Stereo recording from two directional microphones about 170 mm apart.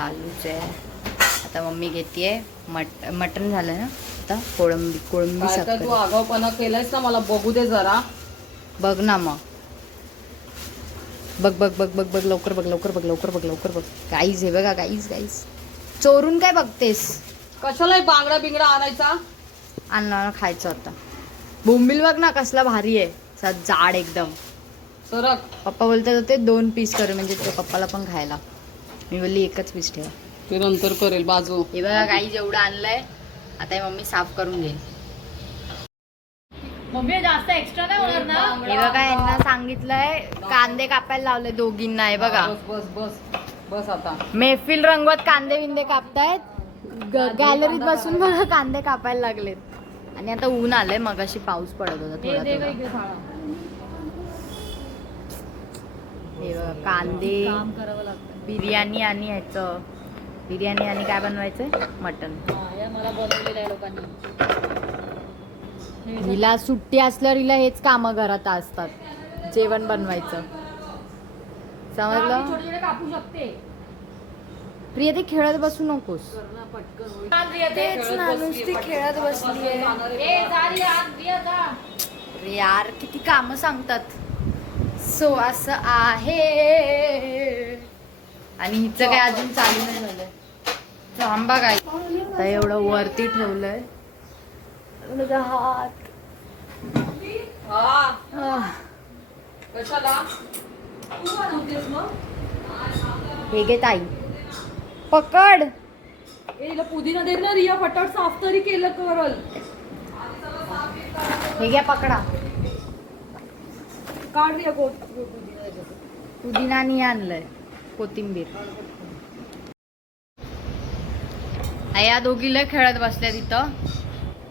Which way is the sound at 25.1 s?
30° left (ahead or behind).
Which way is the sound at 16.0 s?
25° left (ahead or behind).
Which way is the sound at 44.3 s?
10° right (ahead or behind).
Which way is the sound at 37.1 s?
85° right.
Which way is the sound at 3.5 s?
10° left (ahead or behind).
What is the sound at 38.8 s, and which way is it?
A woman's voice, 5° right (ahead or behind).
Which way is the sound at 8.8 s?
10° left (ahead or behind).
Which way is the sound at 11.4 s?
10° left (ahead or behind).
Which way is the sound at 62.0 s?
10° right (ahead or behind).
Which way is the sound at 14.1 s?
20° left (ahead or behind).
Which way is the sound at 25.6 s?
15° left (ahead or behind).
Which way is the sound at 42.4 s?
15° left (ahead or behind).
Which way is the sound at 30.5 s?
40° left (ahead or behind).